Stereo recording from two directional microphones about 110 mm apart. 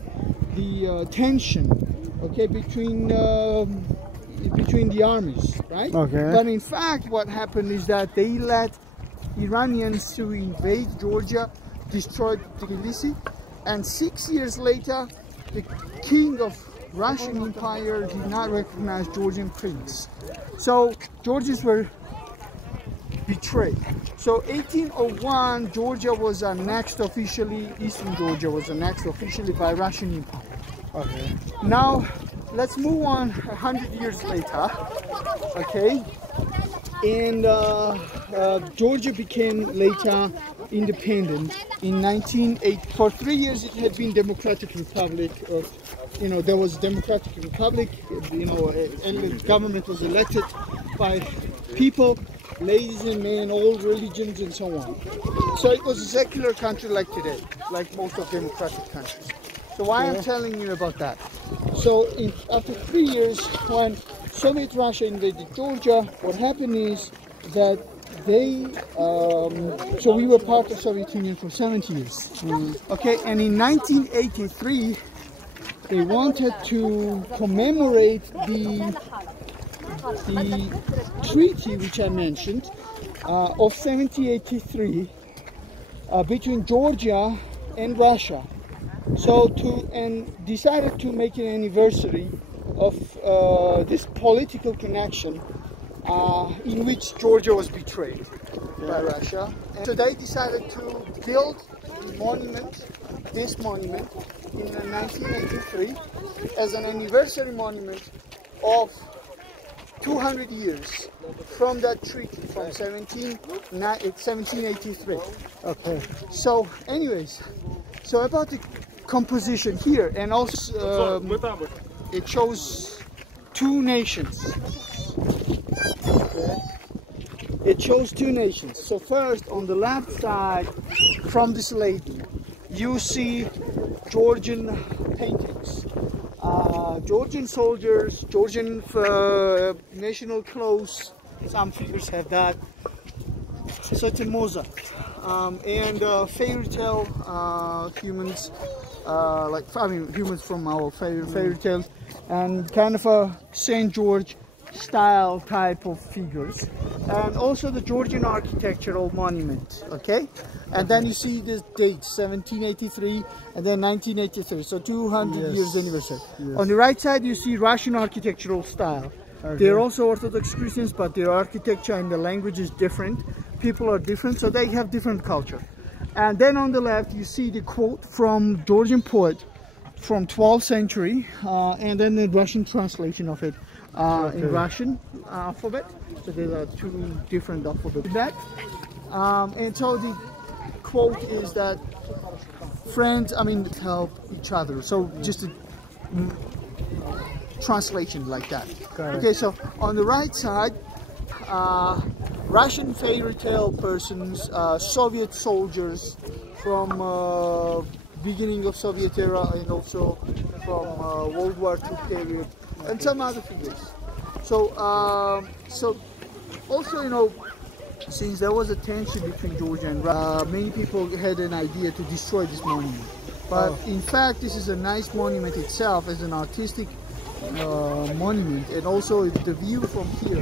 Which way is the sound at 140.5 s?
25° left (ahead or behind).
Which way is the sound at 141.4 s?
90° left.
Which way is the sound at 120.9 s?
10° right (ahead or behind).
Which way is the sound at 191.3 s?
45° left (ahead or behind).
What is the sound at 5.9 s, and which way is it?
Speech, 25° right (ahead or behind).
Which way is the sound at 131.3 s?
35° right (ahead or behind).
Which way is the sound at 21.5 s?
25° left (ahead or behind).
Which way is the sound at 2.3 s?
60° right (ahead or behind).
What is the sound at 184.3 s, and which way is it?
Speech, 5° left (ahead or behind).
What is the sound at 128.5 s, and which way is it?
Speech, 45° right (ahead or behind).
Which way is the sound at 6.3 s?
40° right (ahead or behind).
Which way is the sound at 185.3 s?
5° right (ahead or behind).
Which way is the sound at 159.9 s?
30° left (ahead or behind).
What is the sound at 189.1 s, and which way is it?
Speech, 45° left (ahead or behind).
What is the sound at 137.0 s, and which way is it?
Speech, 25° right (ahead or behind).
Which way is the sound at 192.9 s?
45° left (ahead or behind).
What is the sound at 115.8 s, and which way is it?
Speech, 40° left (ahead or behind).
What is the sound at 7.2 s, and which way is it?
Speech, 15° left (ahead or behind).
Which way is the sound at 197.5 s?
40° left (ahead or behind).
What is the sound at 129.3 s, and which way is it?
Speech, 20° right (ahead or behind).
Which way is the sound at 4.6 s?
90° right.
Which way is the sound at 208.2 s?
45° left (ahead or behind).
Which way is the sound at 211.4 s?
30° left (ahead or behind).